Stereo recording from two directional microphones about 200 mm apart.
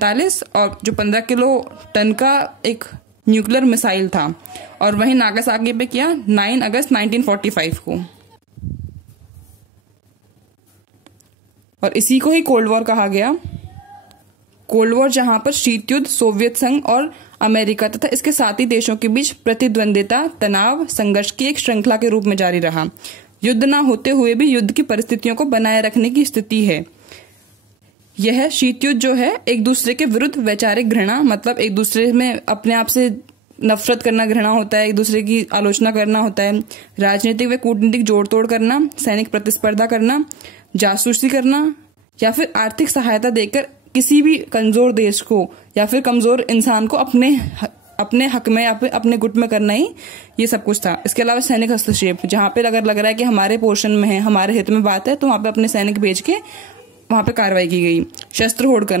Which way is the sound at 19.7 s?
40° right (ahead or behind).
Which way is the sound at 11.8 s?
40° right (ahead or behind).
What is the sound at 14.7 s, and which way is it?
Speech, 45° right (ahead or behind).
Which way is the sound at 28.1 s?
45° right (ahead or behind).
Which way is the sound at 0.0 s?
50° right (ahead or behind).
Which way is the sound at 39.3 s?
45° right (ahead or behind).